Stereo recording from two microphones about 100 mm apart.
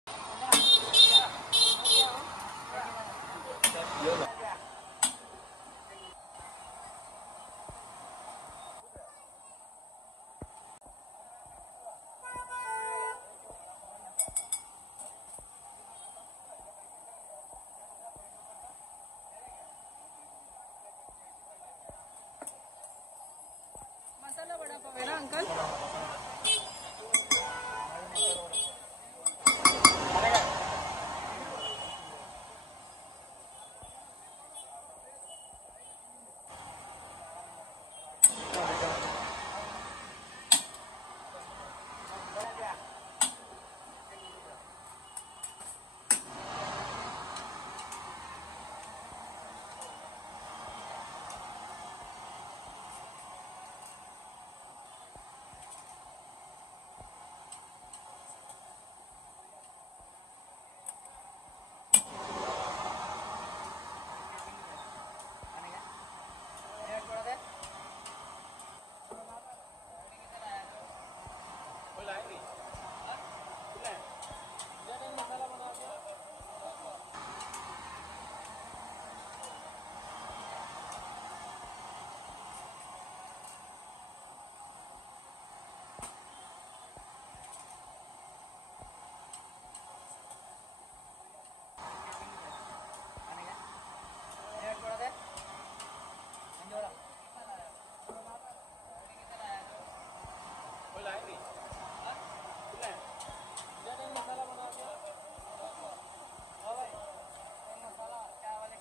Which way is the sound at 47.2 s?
30° right (ahead or behind).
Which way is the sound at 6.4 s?
20° right (ahead or behind).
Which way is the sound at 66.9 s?
Centre (ahead or behind).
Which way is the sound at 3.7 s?
15° right (ahead or behind).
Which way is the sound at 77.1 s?
30° right (ahead or behind).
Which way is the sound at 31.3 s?
25° right (ahead or behind).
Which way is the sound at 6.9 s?
10° right (ahead or behind).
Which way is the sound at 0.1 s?
10° right (ahead or behind).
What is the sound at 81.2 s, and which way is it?
Hair dryer, 30° right (ahead or behind).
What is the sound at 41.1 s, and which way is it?
Vehicle, 15° right (ahead or behind).